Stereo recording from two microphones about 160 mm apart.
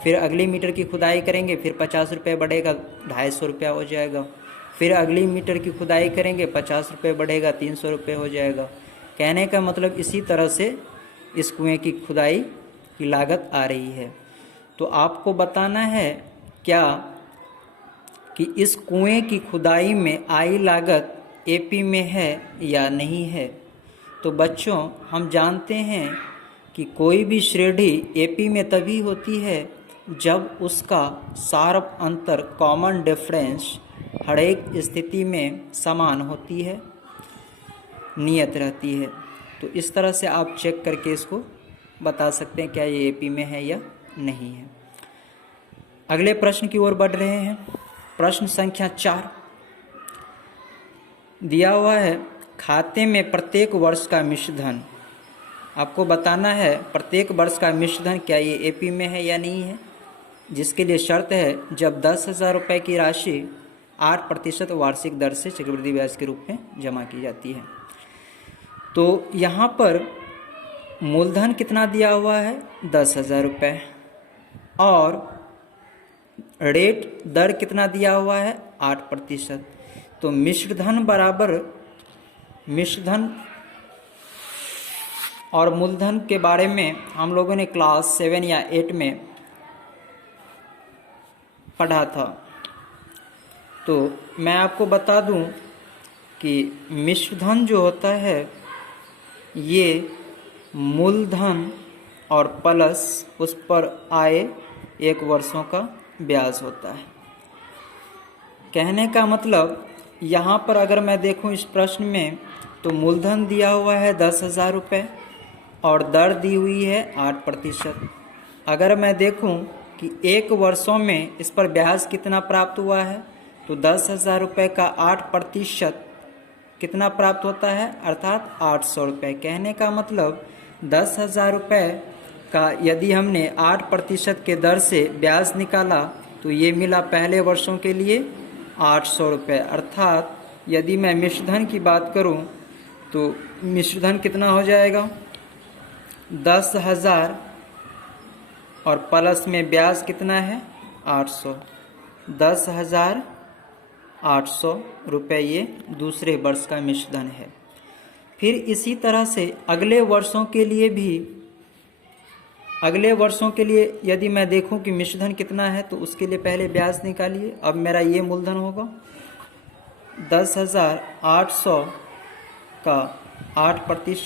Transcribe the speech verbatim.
फिर अगली मीटर की खुदाई करेंगे, फिर पचास रुपये बढ़ेगा, ढाई सौ रुपया हो जाएगा। फिर अगली मीटर की खुदाई करेंगे, पचास रुपये बढ़ेगा, तीन सौ रुपये हो जाएगा। कहने का मतलब इसी तरह से इस कुएं की खुदाई की लागत आ रही है। तो आपको बताना है क्या कि इस कुएं की खुदाई में आई लागत एपी में है या नहीं है। तो बच्चों हम जानते हैं कि कोई भी श्रेणी एपी में तभी होती है जब उसका शार्प अंतर कॉमन डिफरेंस हर एक स्थिति में समान होती है, नियत रहती है। तो इस तरह से आप चेक करके इसको बता सकते हैं क्या ये एपी में है या नहीं है। अगले प्रश्न की ओर बढ़ रहे हैं। प्रश्न संख्या चार दिया हुआ है, खाते में प्रत्येक वर्ष का मिश्रधन। आपको बताना है प्रत्येक वर्ष का मिश्रधन क्या ये एपी में है या नहीं है, जिसके लिए शर्त है जब दस हज़ार रुपये की राशि आठ प्रतिशत वार्षिक दर से चक्रवृद्धि ब्याज के रूप में जमा की जाती है। तो यहाँ पर मूलधन कितना दिया हुआ है, दस हज़ार रुपये, और रेट दर कितना दिया हुआ है, आठ प्रतिशत। तो मिश्रधन बराबर मिश्रधन और मूलधन के बारे में हम लोगों ने क्लास सेवन या एट में पढ़ा था। तो मैं आपको बता दूं कि मिश्रधन जो होता है ये मूलधन और प्लस उस पर आए एक वर्षों का ब्याज होता है। कहने का मतलब यहाँ पर अगर मैं देखूँ इस प्रश्न में तो मूलधन दिया हुआ है दस हज़ार रुपये और दर दी हुई है आठ प्रतिशत। अगर मैं देखूँ कि एक वर्षों में इस पर ब्याज कितना प्राप्त हुआ है तो दस हज़ार रुपये का आठ प्रतिशत कितना प्राप्त होता है, अर्थात आठ सौ रुपये। कहने का मतलब दस हज़ार रुपये का यदि हमने आठ प्रतिशत के दर से ब्याज निकाला तो ये मिला पहले वर्षों के लिए आठ सौ रुपये। अर्थात यदि मैं मिश्रधन की बात करूं तो मिश्रधन कितना हो जाएगा, दस हज़ार और प्लस में ब्याज कितना है, आठ सौ। दस हज़ार आठ सौ रुपये ये दूसरे वर्ष का मिश्रधन है। फिर इसी तरह से अगले वर्षों के लिए भी अगले वर्षों के लिए यदि मैं देखूं कि मिश्रधन कितना है तो उसके लिए पहले ब्याज निकालिए। अब मेरा ये मूलधन होगा दस हज़ार आठ सौ का आठ प्रतिशत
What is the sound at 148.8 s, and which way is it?
Speech, 60° left (ahead or behind).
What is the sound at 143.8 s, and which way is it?
Speech, 60° left (ahead or behind).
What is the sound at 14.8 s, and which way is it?
A man's voice, 45° left (ahead or behind).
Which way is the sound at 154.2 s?
60° left (ahead or behind).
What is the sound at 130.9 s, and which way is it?
Speech, 65° left (ahead or behind).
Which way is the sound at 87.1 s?
50° left (ahead or behind).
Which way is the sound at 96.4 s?
55° left (ahead or behind).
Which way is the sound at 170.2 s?
55° left (ahead or behind).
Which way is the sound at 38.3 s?
50° left (ahead or behind).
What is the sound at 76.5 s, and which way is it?
A man's voice, 55° left (ahead or behind).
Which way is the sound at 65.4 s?
50° left (ahead or behind).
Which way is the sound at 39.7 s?
50° left (ahead or behind).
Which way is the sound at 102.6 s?
50° left (ahead or behind).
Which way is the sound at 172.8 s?
55° left (ahead or behind).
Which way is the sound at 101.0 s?
50° left (ahead or behind).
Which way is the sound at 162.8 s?
55° left (ahead or behind).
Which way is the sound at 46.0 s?
55° left (ahead or behind).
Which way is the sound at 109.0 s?
55° left (ahead or behind).